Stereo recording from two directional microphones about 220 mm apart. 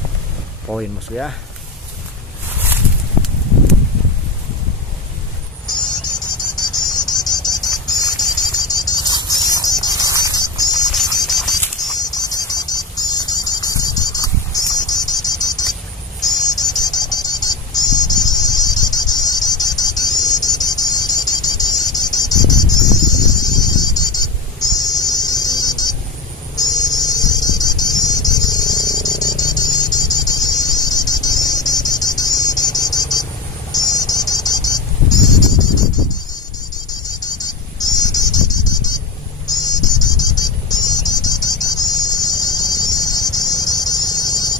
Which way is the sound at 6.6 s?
20° left (ahead or behind).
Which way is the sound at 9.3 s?
15° left (ahead or behind).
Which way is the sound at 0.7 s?
Centre (ahead or behind).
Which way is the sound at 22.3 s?
15° left (ahead or behind).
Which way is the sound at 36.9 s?
15° left (ahead or behind).